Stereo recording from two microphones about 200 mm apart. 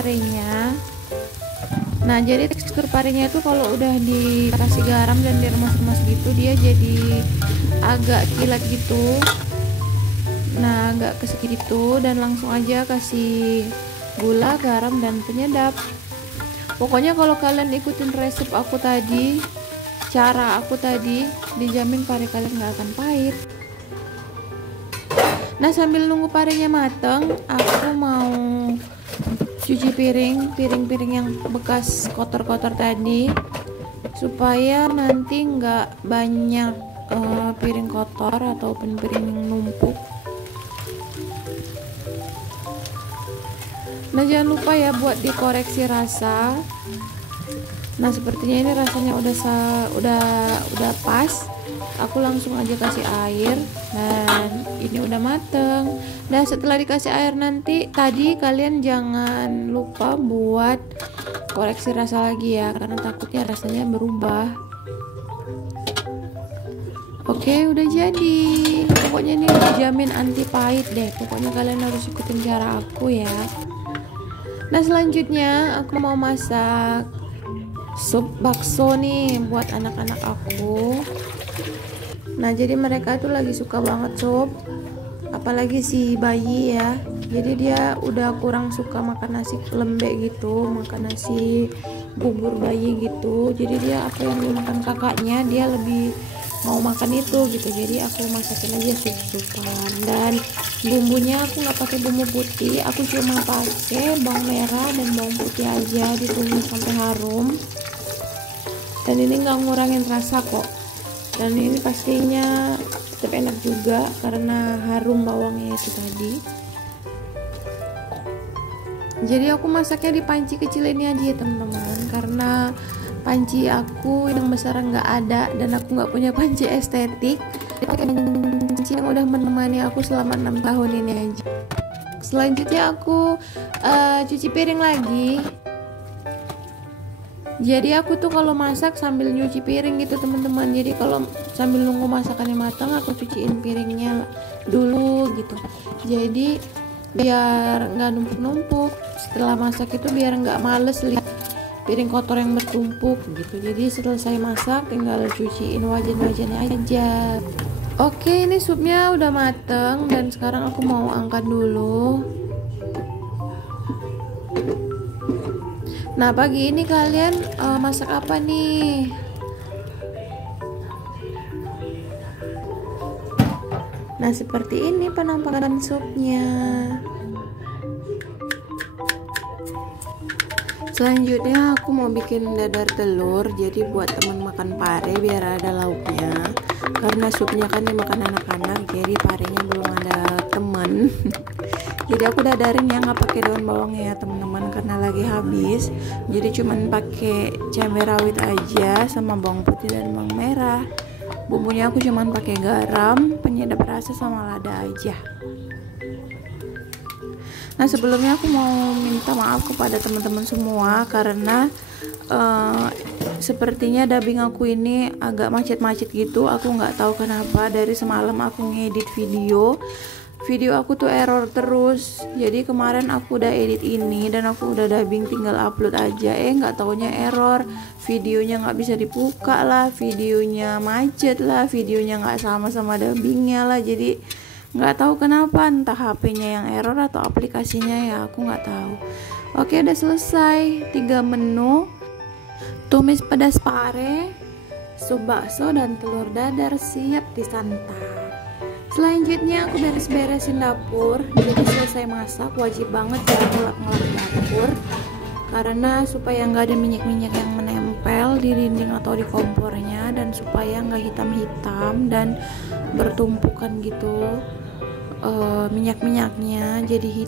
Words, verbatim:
parinya. Nah, jadi tekstur parinya itu kalau udah dikasih garam dan diremas-remas gitu, dia jadi agak kilat gitu. Nah, agak keseki gitu, dan langsung aja kasih gula, garam, dan penyedap. Pokoknya kalau kalian ikutin resep aku tadi, cara aku tadi, dijamin pari kalian nggak akan pahit. Nah, sambil nunggu parinya mateng, aku mau cuci piring, piring-piring yang bekas kotor-kotor tadi, supaya nanti nggak banyak uh, piring kotor ataupun piring yang numpuk. Nah, jangan lupa ya buat dikoreksi rasa. Nah, sepertinya ini rasanya udah udah udah pas. Aku langsung aja kasih air, dan ini udah mateng. Nah, setelah dikasih air nanti tadi kalian jangan lupa buat koreksi rasa lagi ya, karena takutnya rasanya berubah. Oke, udah jadi. Pokoknya ini dijamin anti pahit deh. Pokoknya kalian harus ikutin cara aku ya. Nah, selanjutnya aku mau masak sup bakso nih buat anak-anak aku. Nah, jadi mereka tuh lagi suka banget sup, apalagi si bayi ya. Jadi dia udah kurang suka makan nasi lembek gitu, makan nasi bubur bayi gitu. Jadi dia apa yang dimakan kakaknya, dia lebih mau makan itu gitu. Jadi aku masakin aja sup-supan, dan bumbunya aku nggak pakai bumbu putih, aku cuma pakai bawang merah dan bawang putih aja, ditumis sampai harum. Dan ini nggak ngurangin rasa kok, dan ini pastinya tetap enak juga karena harum bawangnya itu tadi. Jadi aku masaknya di panci kecil ini aja ya teman-teman, karena panci aku yang besar nggak ada, dan aku nggak punya panci estetik. Panci yang udah menemani aku selama enam tahun ini aja. Selanjutnya aku uh, cuci piring lagi. Jadi aku tuh kalau masak sambil nyuci piring gitu teman-teman. Jadi kalau sambil nunggu masakannya matang, aku cuciin piringnya dulu gitu. Jadi biar nggak numpuk-numpuk. Setelah masak itu biar nggak males lihat piring kotor yang bertumpuk gitu. Jadi selesai masak tinggal cuciin wajan-wajannya aja. Oke, ini supnya udah mateng, dan sekarang aku mau angkat dulu. Nah, pagi ini kalian uh, masak apa nih? Nah, seperti ini penampakan supnya. Selanjutnya aku mau bikin dadar telur, jadi buat teman makan pare biar ada lauknya. Karena supnya kan dimakan anak-anak, jadi parenya belum ada temen. Jadi aku dadarin ya, nggak pakai daun bawangnya ya teman-teman, karena lagi habis. Jadi cuman pakai cabai rawit aja sama bawang putih dan bawang merah. Bumbunya aku cuman pakai garam, penyedap rasa sama lada aja. Nah, sebelumnya aku mau minta maaf kepada teman-teman semua karena uh, sepertinya dubbing aku ini agak macet-macet gitu. Aku nggak tahu kenapa, dari semalam aku ngedit video video aku tuh error terus. Jadi kemarin aku udah edit ini dan aku udah dubbing, tinggal upload aja, eh nggak taunya error, videonya nggak bisa dibuka lah, videonya macet lah, videonya nggak sama sama dubbingnya lah. Jadi nggak tahu kenapa, entah H P-nya yang error atau aplikasinya ya, aku nggak tahu. Oke, udah selesai tiga menu: tumis pedas pare, sup bakso, dan telur dadar siap disantap. Selanjutnya aku beres-beresin dapur. Jadi selesai masak wajib banget ya ngelap-ngelap dapur, karena supaya nggak ada minyak-minyak yang menempel di dinding atau di kompornya, dan supaya nggak hitam-hitam dan bertumpukan gitu uh, minyak-minyaknya jadi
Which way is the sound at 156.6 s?
35° right (ahead or behind).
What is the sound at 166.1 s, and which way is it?
A woman's voice, 40° right (ahead or behind).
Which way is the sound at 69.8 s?
45° right (ahead or behind).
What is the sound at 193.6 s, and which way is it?
Speech, 45° right (ahead or behind).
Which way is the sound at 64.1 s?
40° right (ahead or behind).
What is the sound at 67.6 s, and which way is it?
A woman's voice, 45° right (ahead or behind).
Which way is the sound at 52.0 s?
45° right (ahead or behind).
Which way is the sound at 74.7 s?
40° right (ahead or behind).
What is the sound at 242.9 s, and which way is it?
A woman's voice, 55° right (ahead or behind).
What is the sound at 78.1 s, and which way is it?
A woman's voice, 40° right (ahead or behind).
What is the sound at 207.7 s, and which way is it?
Speech, 50° right (ahead or behind).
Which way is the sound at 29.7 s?
45° right (ahead or behind).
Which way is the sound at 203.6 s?
55° right (ahead or behind).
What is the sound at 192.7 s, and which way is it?
Music, 5° left (ahead or behind).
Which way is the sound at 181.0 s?
50° right (ahead or behind).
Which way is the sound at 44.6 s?
50° right (ahead or behind).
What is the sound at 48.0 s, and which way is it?
A woman's voice, 50° right (ahead or behind).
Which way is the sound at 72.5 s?
40° right (ahead or behind).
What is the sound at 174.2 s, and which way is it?
Music, 30° right (ahead or behind).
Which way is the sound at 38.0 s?
45° right (ahead or behind).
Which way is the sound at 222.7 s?
45° right (ahead or behind).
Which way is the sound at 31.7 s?
45° right (ahead or behind).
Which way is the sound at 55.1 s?
45° right (ahead or behind).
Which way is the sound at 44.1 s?
45° right (ahead or behind).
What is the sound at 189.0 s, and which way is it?
Speech, centre (ahead or behind).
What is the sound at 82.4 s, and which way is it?
A woman's voice, 30° right (ahead or behind).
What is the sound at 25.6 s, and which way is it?
A child's voice, 45° right (ahead or behind).